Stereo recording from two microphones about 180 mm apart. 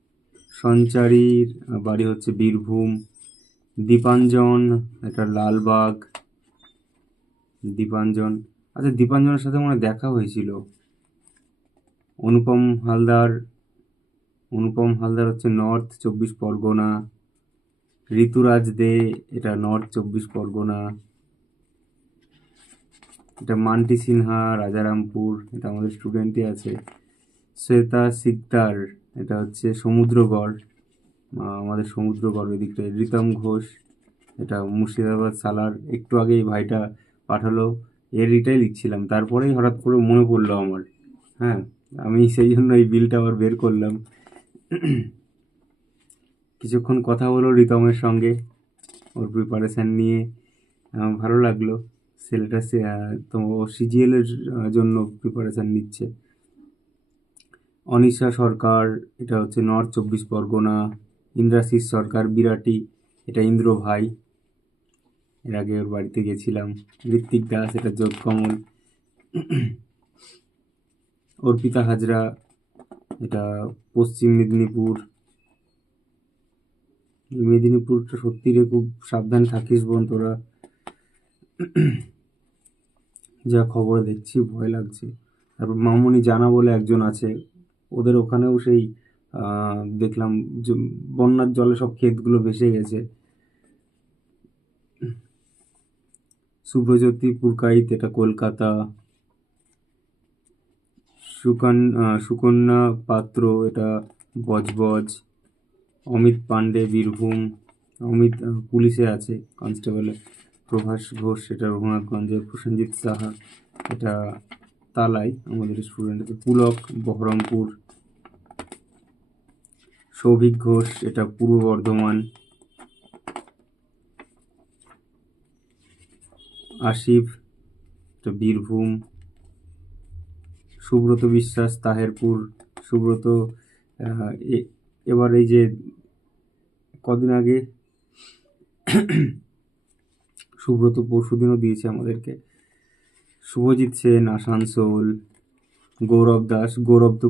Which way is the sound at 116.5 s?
20° left (ahead or behind).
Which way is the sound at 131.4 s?
Centre (ahead or behind).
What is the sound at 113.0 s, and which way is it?
Speech, centre (ahead or behind).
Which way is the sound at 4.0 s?
25° left (ahead or behind).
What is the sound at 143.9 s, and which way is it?
Speech, centre (ahead or behind).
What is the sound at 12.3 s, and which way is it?
Speech, 5° left (ahead or behind).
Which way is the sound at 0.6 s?
20° left (ahead or behind).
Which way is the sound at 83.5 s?
20° left (ahead or behind).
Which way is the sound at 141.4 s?
15° left (ahead or behind).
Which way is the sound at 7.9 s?
10° left (ahead or behind).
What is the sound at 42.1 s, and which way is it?
Speech, 5° left (ahead or behind).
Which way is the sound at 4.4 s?
5° left (ahead or behind).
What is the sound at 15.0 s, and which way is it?
Speech, 30° left (ahead or behind).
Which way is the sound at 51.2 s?
Centre (ahead or behind).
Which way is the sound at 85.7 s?
25° left (ahead or behind).